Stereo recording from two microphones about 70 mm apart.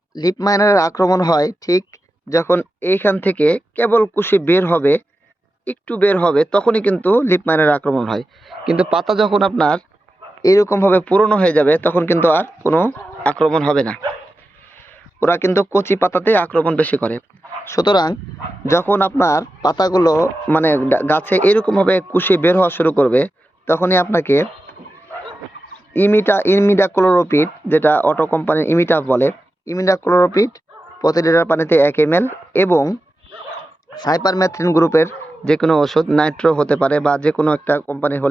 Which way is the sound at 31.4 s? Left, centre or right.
Left.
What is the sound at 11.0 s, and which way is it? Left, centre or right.
Speech, centre.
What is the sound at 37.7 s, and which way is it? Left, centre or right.
A man's voice, left.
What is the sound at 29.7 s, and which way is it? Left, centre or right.
A man's voice, left.